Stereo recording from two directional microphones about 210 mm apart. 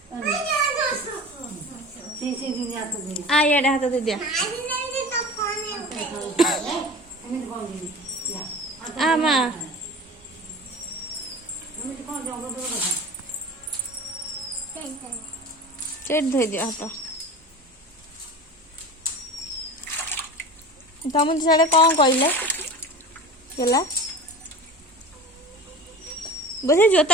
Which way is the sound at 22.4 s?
10° left (ahead or behind).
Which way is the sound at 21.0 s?
25° left (ahead or behind).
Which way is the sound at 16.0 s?
10° left (ahead or behind).